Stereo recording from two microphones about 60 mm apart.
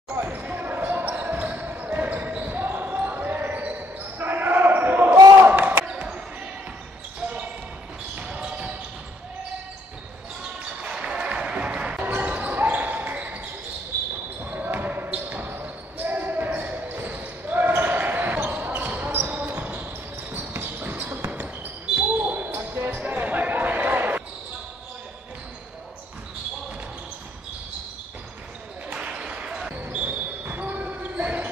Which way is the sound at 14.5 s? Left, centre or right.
Right.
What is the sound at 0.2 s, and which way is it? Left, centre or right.
Basketball bounce, right.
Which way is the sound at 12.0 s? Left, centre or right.
Right.